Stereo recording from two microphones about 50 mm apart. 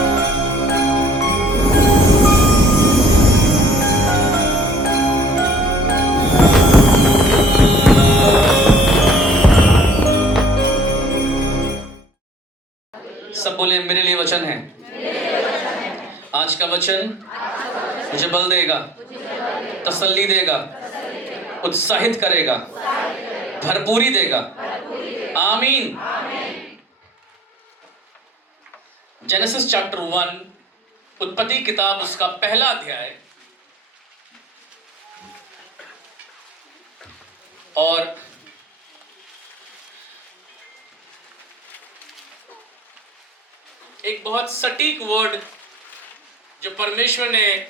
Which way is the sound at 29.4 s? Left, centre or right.
Left.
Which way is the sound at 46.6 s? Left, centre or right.
Right.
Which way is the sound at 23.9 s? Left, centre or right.
Right.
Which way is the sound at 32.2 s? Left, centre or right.
Right.